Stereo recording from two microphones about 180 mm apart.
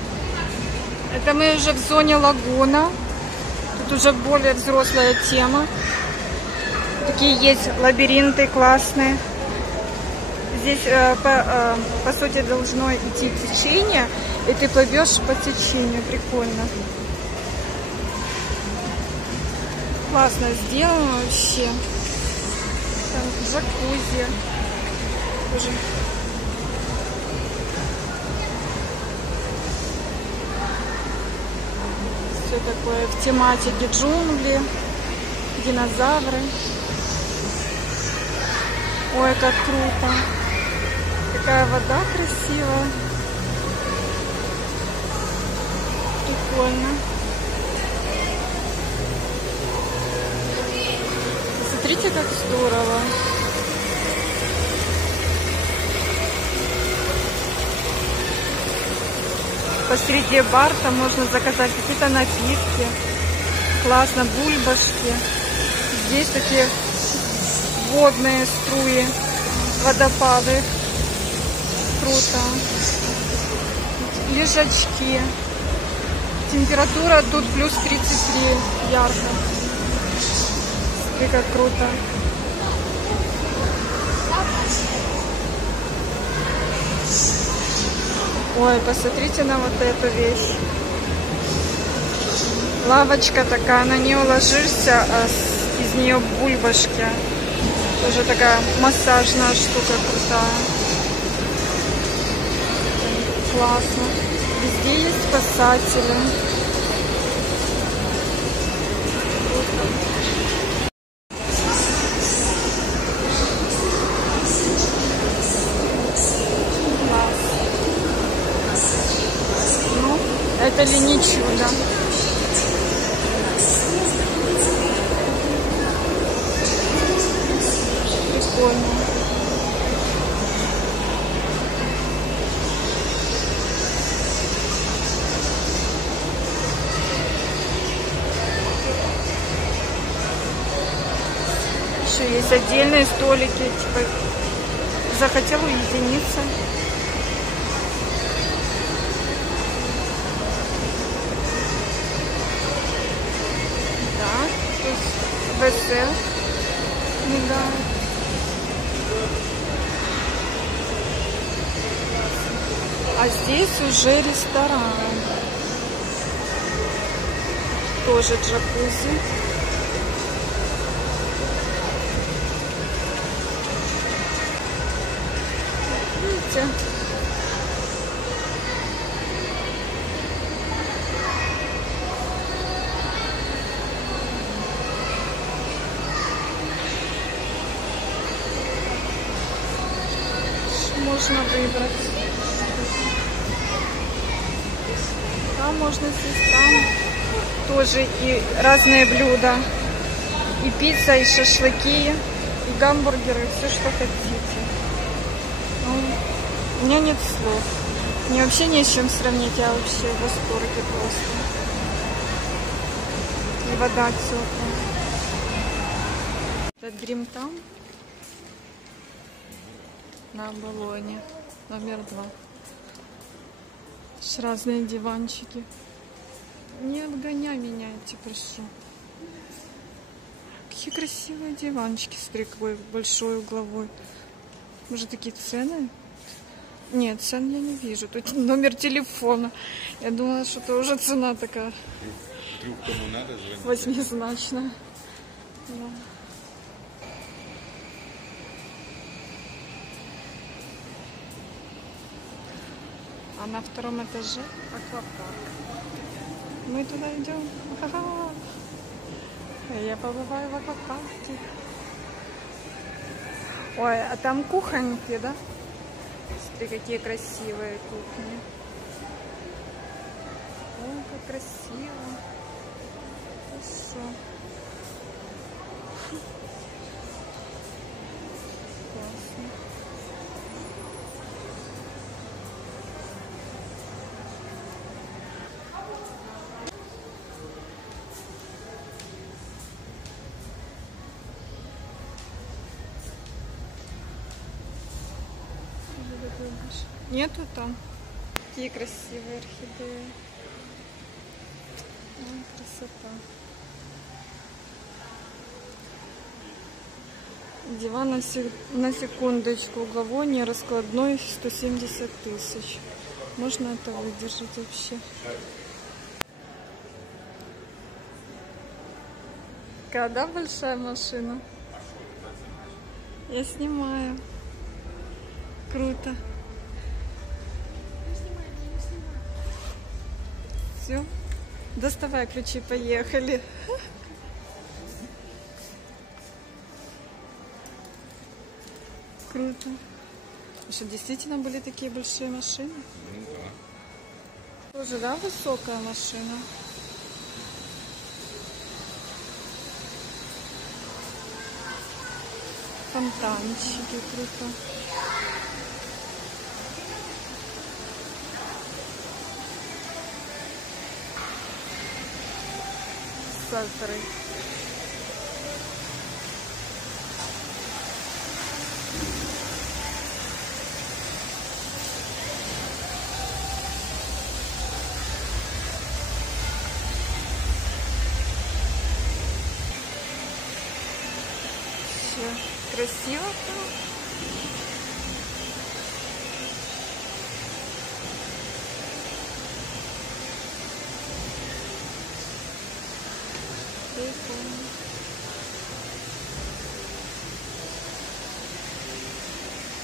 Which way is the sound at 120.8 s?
25° right (ahead or behind).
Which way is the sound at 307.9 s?
30° right (ahead or behind).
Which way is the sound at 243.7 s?
25° right (ahead or behind).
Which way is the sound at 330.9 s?
65° right (ahead or behind).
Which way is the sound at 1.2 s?
5° right (ahead or behind).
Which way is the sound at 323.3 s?
40° right (ahead or behind).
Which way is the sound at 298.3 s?
Centre (ahead or behind).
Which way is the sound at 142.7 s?
10° right (ahead or behind).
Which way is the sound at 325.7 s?
50° right (ahead or behind).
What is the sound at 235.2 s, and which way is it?
Speech, 60° right (ahead or behind).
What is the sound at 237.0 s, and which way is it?
Speech, 55° right (ahead or behind).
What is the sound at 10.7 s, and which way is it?
Speech, 10° right (ahead or behind).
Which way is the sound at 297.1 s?
65° right (ahead or behind).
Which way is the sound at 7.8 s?
10° right (ahead or behind).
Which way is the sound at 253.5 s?
Centre (ahead or behind).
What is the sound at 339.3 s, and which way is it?
Speech, 65° right (ahead or behind).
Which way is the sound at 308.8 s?
15° right (ahead or behind).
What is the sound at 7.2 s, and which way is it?
Speech, 20° right (ahead or behind).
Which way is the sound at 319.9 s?
15° right (ahead or behind).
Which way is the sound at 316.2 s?
Centre (ahead or behind).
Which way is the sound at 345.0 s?
20° right (ahead or behind).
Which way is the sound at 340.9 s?
60° right (ahead or behind).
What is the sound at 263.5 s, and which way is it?
Speech, 15° right (ahead or behind).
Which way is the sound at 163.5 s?
45° right (ahead or behind).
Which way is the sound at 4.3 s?
20° right (ahead or behind).